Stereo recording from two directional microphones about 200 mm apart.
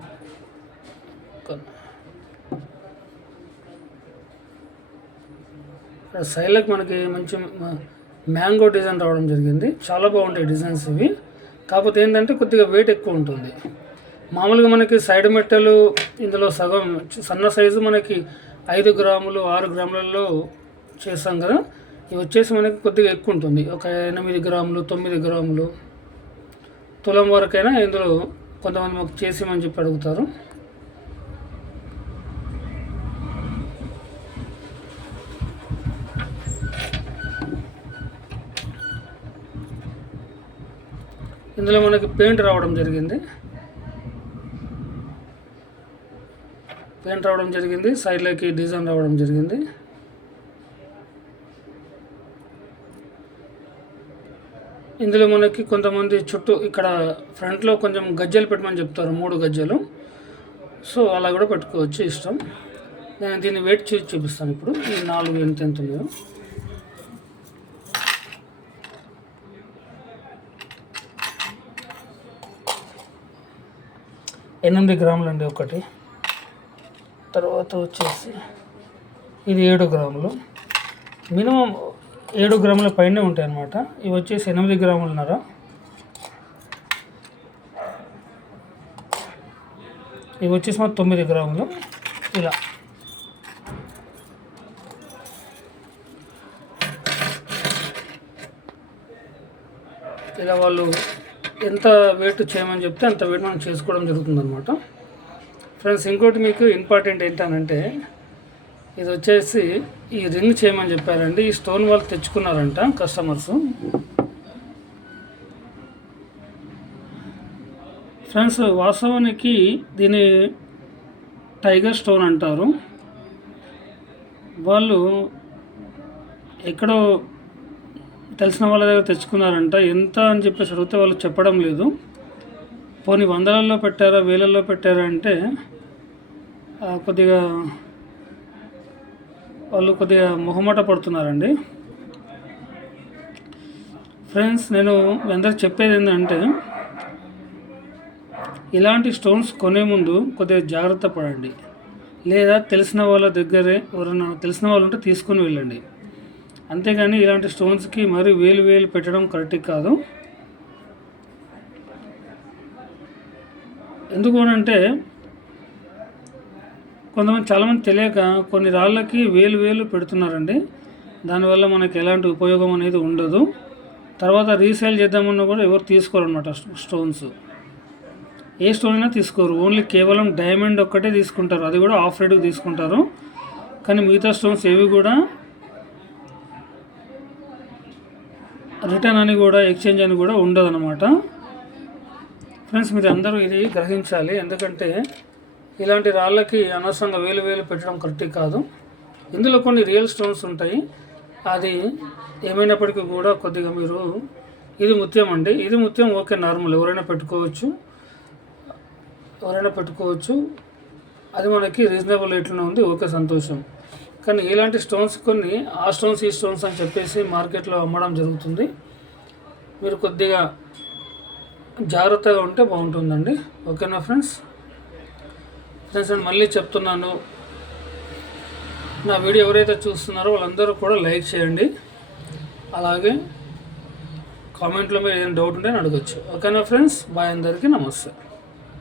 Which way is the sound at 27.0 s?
10° left (ahead or behind).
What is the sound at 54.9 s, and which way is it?
Speech, 5° left (ahead or behind).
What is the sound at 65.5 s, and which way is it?
Speech, 5° left (ahead or behind).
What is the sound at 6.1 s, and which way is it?
Speech, 10° left (ahead or behind).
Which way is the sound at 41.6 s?
5° left (ahead or behind).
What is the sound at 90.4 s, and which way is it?
Speech, 5° left (ahead or behind).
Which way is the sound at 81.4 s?
5° left (ahead or behind).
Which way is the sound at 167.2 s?
Centre (ahead or behind).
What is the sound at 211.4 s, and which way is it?
Speech, 15° left (ahead or behind).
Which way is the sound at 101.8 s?
10° left (ahead or behind).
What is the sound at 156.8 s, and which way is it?
Speech, centre (ahead or behind).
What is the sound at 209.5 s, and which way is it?
Speech, 15° left (ahead or behind).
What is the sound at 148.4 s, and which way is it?
Speech, 5° left (ahead or behind).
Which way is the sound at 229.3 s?
20° left (ahead or behind).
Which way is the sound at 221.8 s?
20° left (ahead or behind).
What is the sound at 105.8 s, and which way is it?
Speech, 10° left (ahead or behind).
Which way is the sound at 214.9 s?
15° left (ahead or behind).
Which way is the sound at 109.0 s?
10° left (ahead or behind).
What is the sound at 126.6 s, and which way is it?
Speech, 5° left (ahead or behind).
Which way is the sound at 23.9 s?
10° left (ahead or behind).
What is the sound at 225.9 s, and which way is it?
Speech, 20° left (ahead or behind).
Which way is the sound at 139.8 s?
35° right (ahead or behind).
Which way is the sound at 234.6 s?
20° left (ahead or behind).